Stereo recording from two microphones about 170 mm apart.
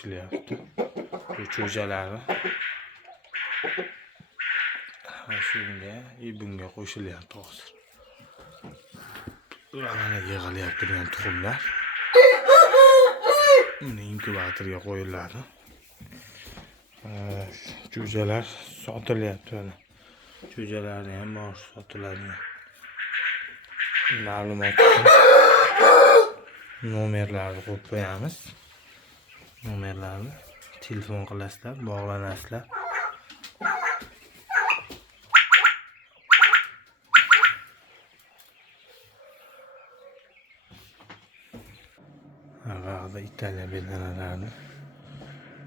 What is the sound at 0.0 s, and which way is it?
Speech, 10° right (ahead or behind).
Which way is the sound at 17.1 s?
10° right (ahead or behind).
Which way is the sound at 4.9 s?
5° right (ahead or behind).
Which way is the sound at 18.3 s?
5° right (ahead or behind).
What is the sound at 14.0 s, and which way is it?
Speech, 5° right (ahead or behind).